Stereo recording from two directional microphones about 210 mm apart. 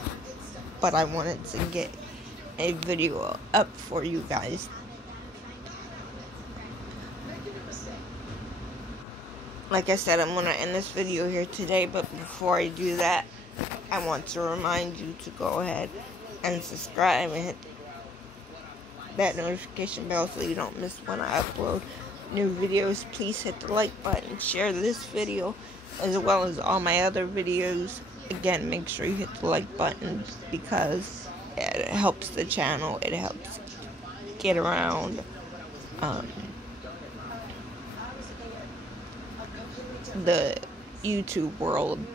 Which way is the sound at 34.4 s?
5° right (ahead or behind).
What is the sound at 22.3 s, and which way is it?
Speech, 15° right (ahead or behind).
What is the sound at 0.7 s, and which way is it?
Speech, 5° right (ahead or behind).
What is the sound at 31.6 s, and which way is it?
Speech, 5° right (ahead or behind).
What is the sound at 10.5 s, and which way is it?
Speech, 5° right (ahead or behind).